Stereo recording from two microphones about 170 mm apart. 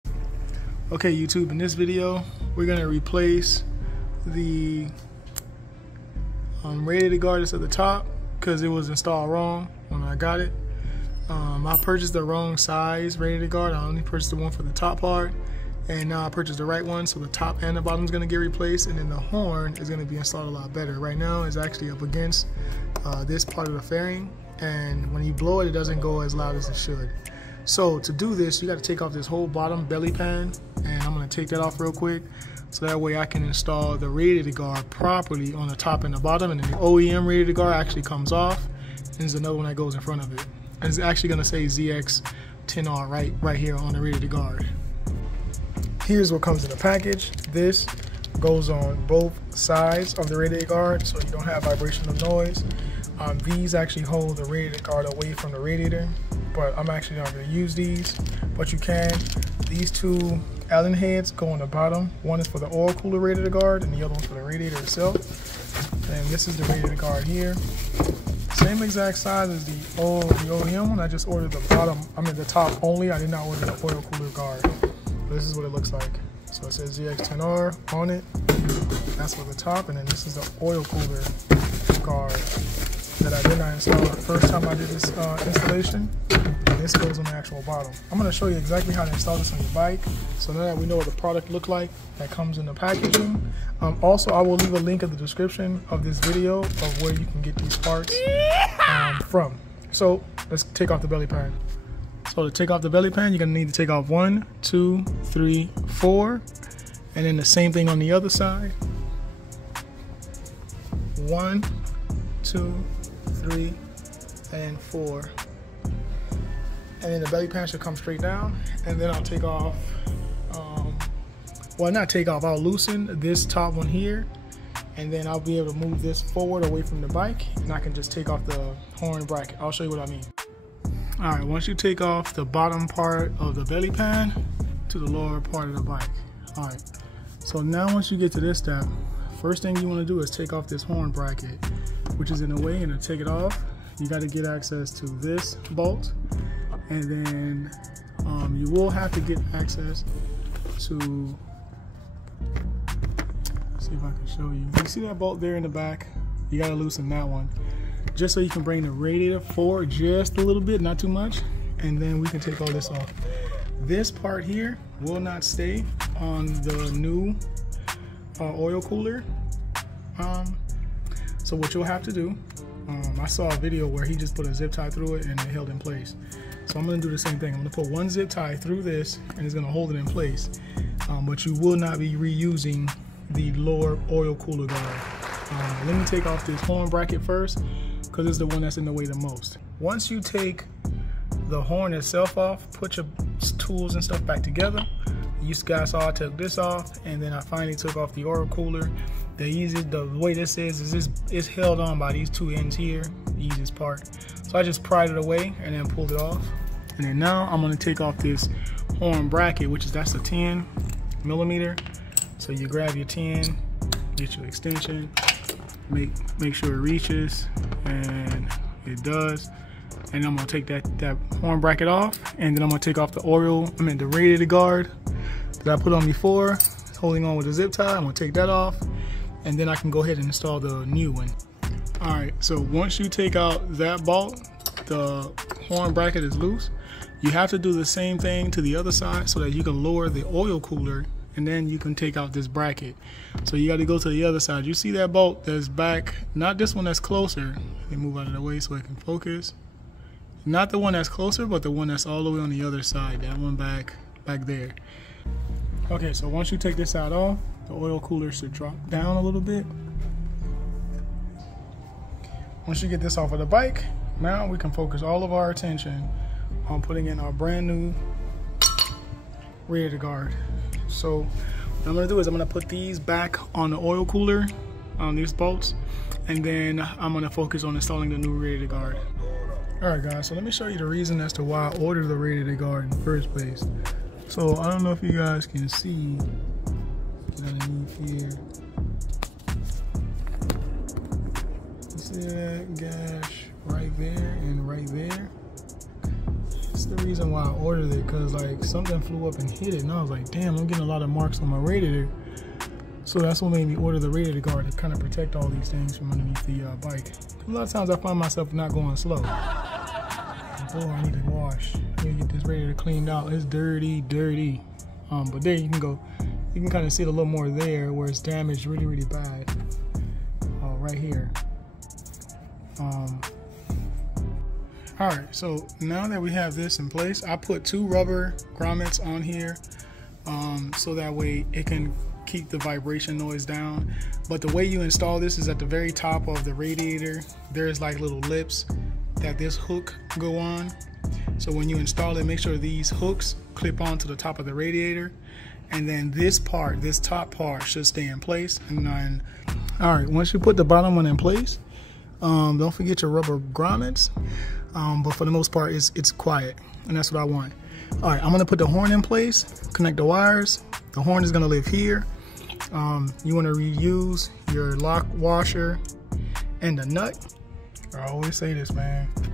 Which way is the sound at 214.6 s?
20° left (ahead or behind).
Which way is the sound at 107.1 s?
15° right (ahead or behind).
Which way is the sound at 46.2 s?
15° left (ahead or behind).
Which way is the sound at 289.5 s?
Centre (ahead or behind).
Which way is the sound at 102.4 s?
30° left (ahead or behind).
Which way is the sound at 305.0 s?
10° right (ahead or behind).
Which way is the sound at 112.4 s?
15° right (ahead or behind).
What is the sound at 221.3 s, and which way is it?
Speech, 15° left (ahead or behind).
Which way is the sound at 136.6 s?
25° right (ahead or behind).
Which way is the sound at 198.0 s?
10° left (ahead or behind).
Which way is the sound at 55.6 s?
10° left (ahead or behind).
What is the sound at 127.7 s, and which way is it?
Music, 10° left (ahead or behind).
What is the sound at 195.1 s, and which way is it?
Music, 10° left (ahead or behind).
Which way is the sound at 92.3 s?
10° left (ahead or behind).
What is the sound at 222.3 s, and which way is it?
Speech, 15° left (ahead or behind).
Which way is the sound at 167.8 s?
Centre (ahead or behind).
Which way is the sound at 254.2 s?
5° right (ahead or behind).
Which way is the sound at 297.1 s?
20° right (ahead or behind).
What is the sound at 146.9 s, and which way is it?
Speech, 20° right (ahead or behind).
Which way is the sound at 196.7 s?
20° left (ahead or behind).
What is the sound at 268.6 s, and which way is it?
Glass, 50° left (ahead or behind).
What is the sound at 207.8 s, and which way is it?
Speech, 20° left (ahead or behind).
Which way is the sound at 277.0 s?
5° left (ahead or behind).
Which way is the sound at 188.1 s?
35° left (ahead or behind).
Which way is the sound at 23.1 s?
20° left (ahead or behind).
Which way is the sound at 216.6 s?
Centre (ahead or behind).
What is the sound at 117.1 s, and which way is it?
Speech, centre (ahead or behind).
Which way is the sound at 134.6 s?
5° left (ahead or behind).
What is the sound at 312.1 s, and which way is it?
Speech, 5° right (ahead or behind).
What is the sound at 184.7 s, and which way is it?
Applause, centre (ahead or behind).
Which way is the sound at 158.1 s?
15° left (ahead or behind).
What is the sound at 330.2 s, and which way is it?
Music, 15° left (ahead or behind).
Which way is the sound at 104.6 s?
30° left (ahead or behind).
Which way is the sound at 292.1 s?
20° right (ahead or behind).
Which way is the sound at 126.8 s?
5° right (ahead or behind).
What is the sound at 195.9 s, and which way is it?
Speech, 5° left (ahead or behind).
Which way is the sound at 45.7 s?
Centre (ahead or behind).